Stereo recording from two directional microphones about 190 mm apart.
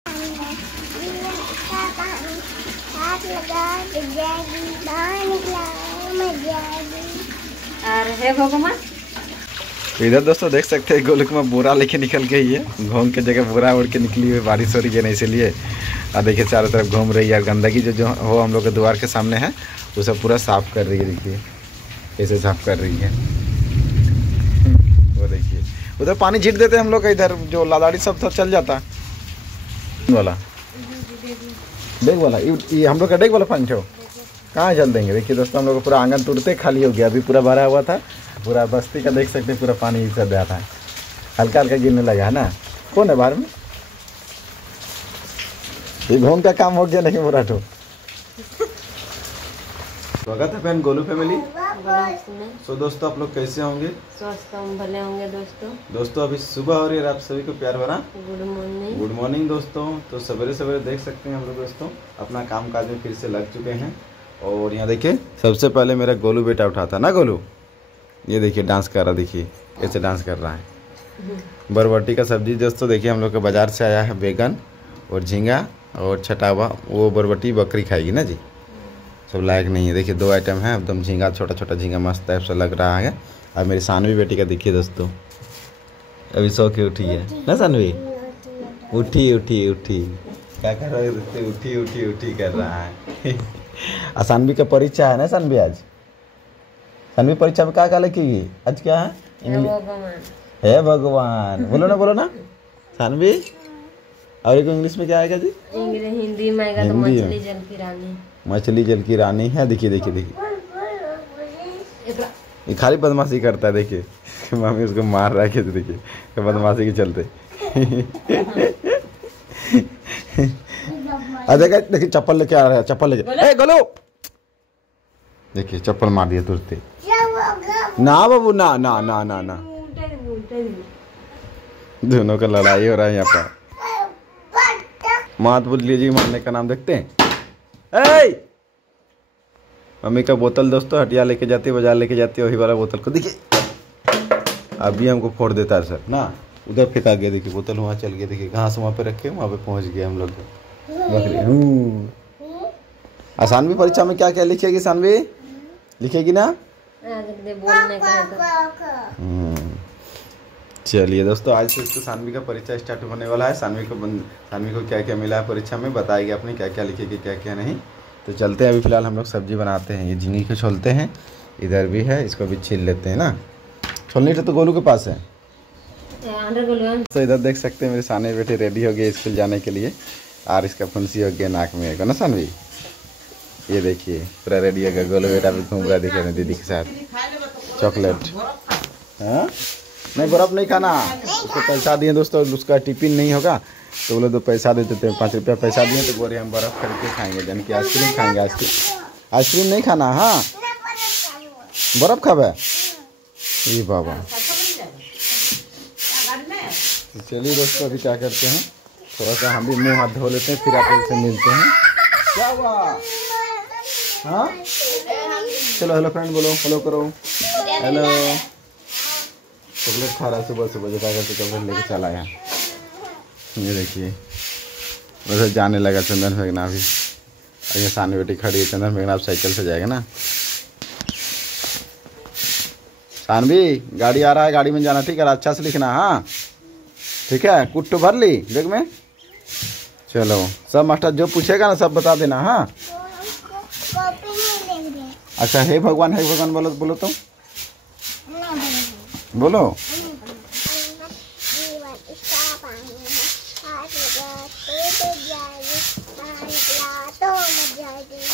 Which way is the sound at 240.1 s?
5° right (ahead or behind).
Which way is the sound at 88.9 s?
20° left (ahead or behind).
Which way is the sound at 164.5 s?
Centre (ahead or behind).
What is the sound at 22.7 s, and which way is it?
Speech, 5° left (ahead or behind).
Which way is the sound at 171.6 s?
5° right (ahead or behind).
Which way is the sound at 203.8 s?
20° right (ahead or behind).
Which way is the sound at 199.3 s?
20° right (ahead or behind).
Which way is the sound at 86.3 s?
25° left (ahead or behind).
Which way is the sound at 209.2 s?
30° left (ahead or behind).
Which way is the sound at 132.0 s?
5° left (ahead or behind).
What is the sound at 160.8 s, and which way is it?
Speech, 40° right (ahead or behind).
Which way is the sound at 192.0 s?
15° right (ahead or behind).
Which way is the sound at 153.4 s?
20° right (ahead or behind).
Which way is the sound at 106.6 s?
10° left (ahead or behind).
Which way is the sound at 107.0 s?
25° left (ahead or behind).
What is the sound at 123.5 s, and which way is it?
Speech, 55° left (ahead or behind).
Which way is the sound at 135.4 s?
10° right (ahead or behind).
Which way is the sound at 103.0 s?
35° left (ahead or behind).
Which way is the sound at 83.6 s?
20° left (ahead or behind).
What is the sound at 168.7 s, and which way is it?
Speech, 25° right (ahead or behind).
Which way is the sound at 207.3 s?
30° left (ahead or behind).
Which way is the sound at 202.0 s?
20° right (ahead or behind).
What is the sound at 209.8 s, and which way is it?
Speech, 10° left (ahead or behind).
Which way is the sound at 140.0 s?
10° right (ahead or behind).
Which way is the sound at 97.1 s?
20° left (ahead or behind).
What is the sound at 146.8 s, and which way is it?
A man's voice, 45° left (ahead or behind).